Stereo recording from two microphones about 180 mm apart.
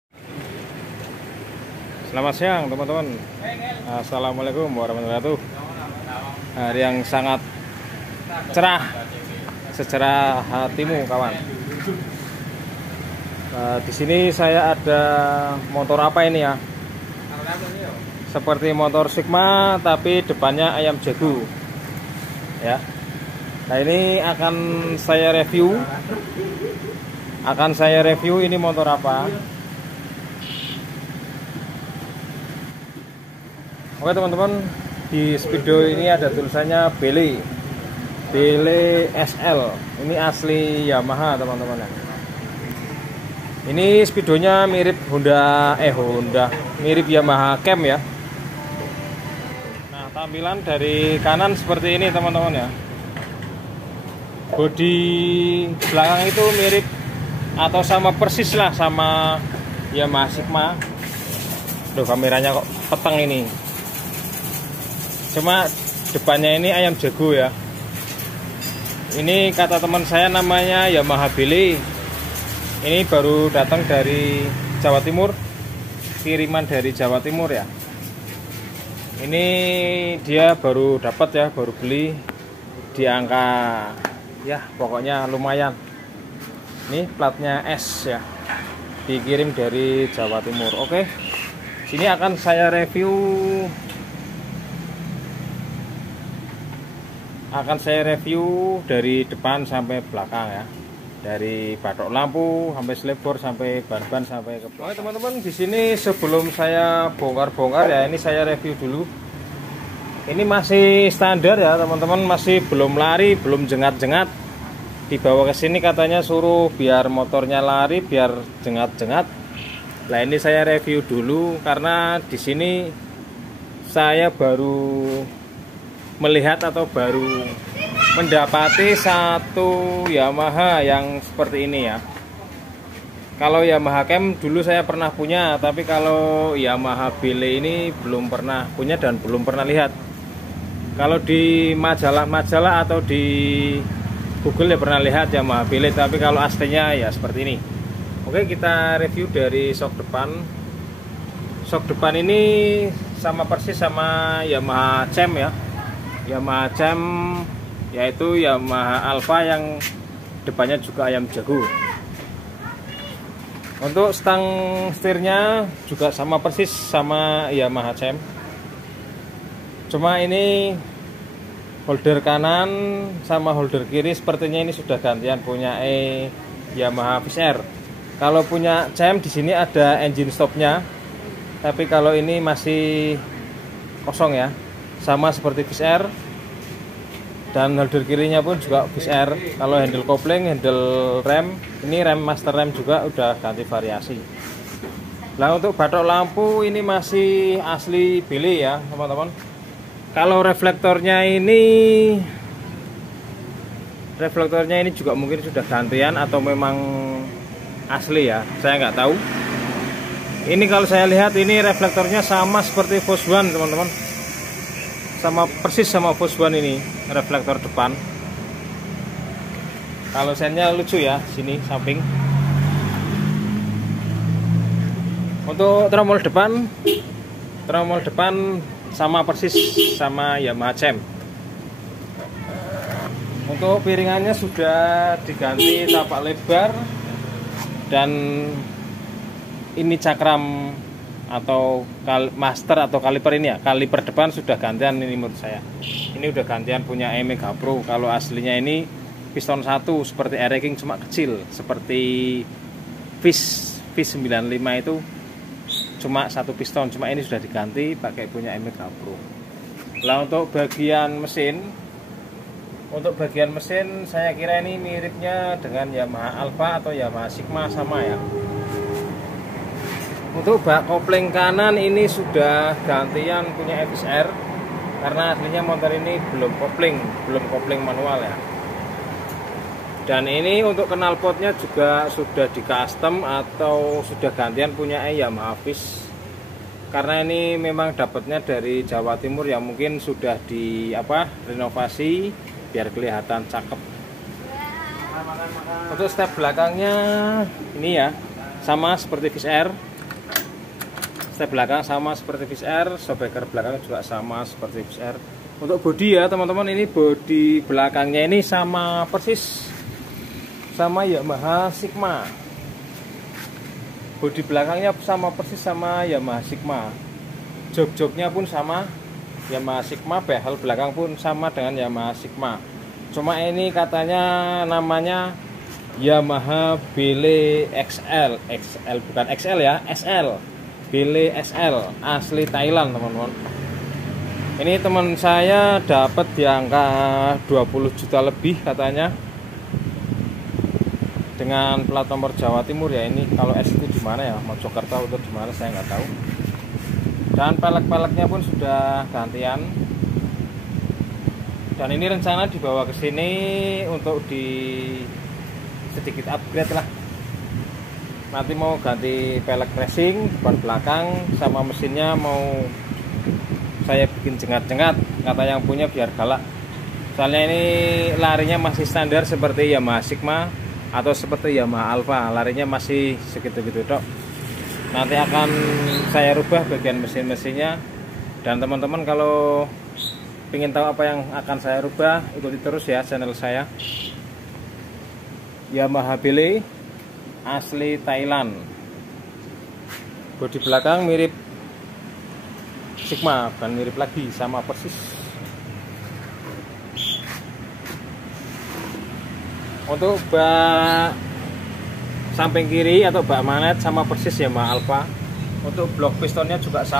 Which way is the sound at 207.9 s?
5° right (ahead or behind).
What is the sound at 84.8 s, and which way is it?
Speech, centre (ahead or behind).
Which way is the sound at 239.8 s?
Centre (ahead or behind).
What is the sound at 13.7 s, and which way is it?
Speech, 15° right (ahead or behind).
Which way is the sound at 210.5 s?
5° right (ahead or behind).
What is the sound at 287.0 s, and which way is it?
Speech, 10° right (ahead or behind).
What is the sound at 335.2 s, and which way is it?
Speech, centre (ahead or behind).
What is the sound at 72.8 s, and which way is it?
Speech, centre (ahead or behind).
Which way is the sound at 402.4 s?
5° right (ahead or behind).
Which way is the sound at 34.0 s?
5° left (ahead or behind).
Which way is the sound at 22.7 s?
10° right (ahead or behind).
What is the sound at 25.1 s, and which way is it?
Speech, 10° right (ahead or behind).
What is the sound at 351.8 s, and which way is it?
Speech, 5° left (ahead or behind).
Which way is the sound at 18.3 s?
Centre (ahead or behind).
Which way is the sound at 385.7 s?
15° left (ahead or behind).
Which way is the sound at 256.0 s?
Centre (ahead or behind).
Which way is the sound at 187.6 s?
5° right (ahead or behind).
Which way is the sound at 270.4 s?
5° right (ahead or behind).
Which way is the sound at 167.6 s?
5° right (ahead or behind).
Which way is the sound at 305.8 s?
10° right (ahead or behind).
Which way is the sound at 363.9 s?
10° left (ahead or behind).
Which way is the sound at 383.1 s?
Centre (ahead or behind).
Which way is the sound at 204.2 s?
5° left (ahead or behind).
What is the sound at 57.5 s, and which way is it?
Speech, centre (ahead or behind).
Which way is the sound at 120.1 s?
Centre (ahead or behind).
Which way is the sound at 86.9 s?
Centre (ahead or behind).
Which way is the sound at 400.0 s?
Centre (ahead or behind).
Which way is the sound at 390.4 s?
5° right (ahead or behind).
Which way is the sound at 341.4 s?
5° left (ahead or behind).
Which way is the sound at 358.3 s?
5° left (ahead or behind).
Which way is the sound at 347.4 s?
5° right (ahead or behind).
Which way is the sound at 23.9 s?
15° right (ahead or behind).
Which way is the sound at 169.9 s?
Centre (ahead or behind).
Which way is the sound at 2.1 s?
5° left (ahead or behind).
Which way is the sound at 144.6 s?
5° right (ahead or behind).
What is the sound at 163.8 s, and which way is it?
Speech, centre (ahead or behind).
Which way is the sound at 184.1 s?
5° right (ahead or behind).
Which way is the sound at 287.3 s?
5° right (ahead or behind).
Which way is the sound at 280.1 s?
Centre (ahead or behind).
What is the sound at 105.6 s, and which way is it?
Speech, centre (ahead or behind).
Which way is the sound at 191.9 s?
5° right (ahead or behind).